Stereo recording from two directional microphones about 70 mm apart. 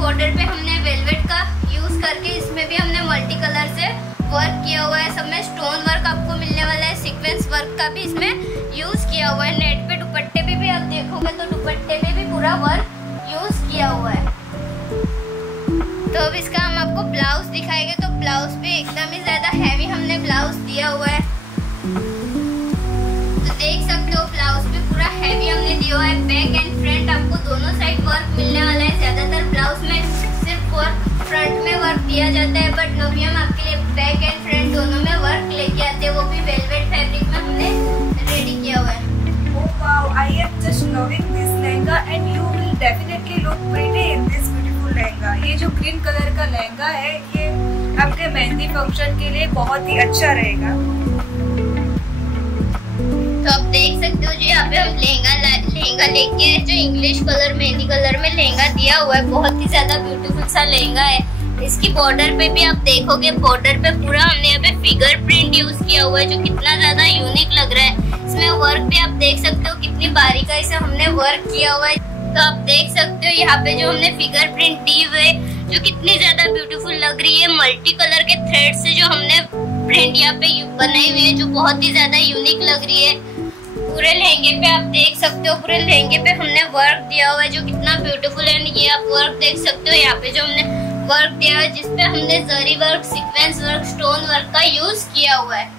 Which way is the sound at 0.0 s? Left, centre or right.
Centre.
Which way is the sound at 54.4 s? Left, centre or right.
Centre.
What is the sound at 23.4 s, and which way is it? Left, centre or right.
Music, centre.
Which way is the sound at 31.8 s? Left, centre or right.
Centre.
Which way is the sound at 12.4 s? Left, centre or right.
Left.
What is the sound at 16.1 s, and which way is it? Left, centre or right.
Music, centre.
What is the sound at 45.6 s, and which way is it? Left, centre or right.
Music, centre.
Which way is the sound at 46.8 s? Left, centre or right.
Centre.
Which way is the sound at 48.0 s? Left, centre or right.
Centre.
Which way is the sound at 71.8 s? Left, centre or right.
Centre.